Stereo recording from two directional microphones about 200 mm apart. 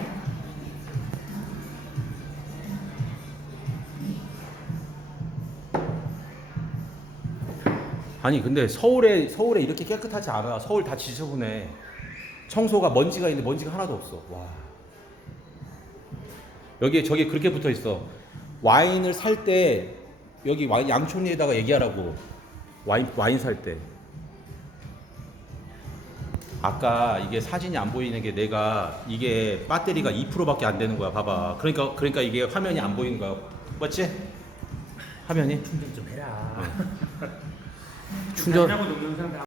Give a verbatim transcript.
아니 근데 서울에 서울에 이렇게 깨끗하지 않아. 서울 다 지저분해. 청소가 먼지가 있는데 먼지가 하나도 없어. 와. 여기에 저기 그렇게 붙어 있어. 와인을 살 때 여기 와인 양촌리에다가 얘기하라고. 와인 와인 살 때. 아까 이게 사진이 안 보이는 게 내가 이게 배터리가 이 퍼센트밖에 안 되는 거야. 봐봐. 그러니까 그러니까 이게 화면이 안 보이는 거야. 맞지? 화면이 충전 좀 해라. 충전.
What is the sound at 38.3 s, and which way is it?
A man's voice, centre (ahead or behind).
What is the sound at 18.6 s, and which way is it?
Speech, 15° left (ahead or behind).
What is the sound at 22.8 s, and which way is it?
A man's voice, 15° left (ahead or behind).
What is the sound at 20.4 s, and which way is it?
A man's voice, 25° left (ahead or behind).